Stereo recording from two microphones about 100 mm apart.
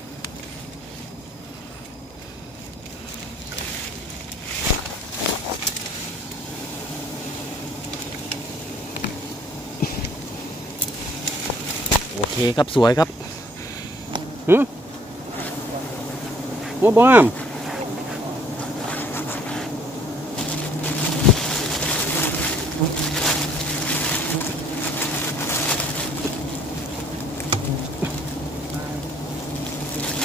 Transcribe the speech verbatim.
โอเคครับสวยครับหืมว่าบ้าม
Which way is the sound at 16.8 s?
20° right (ahead or behind).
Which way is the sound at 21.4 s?
5° left (ahead or behind).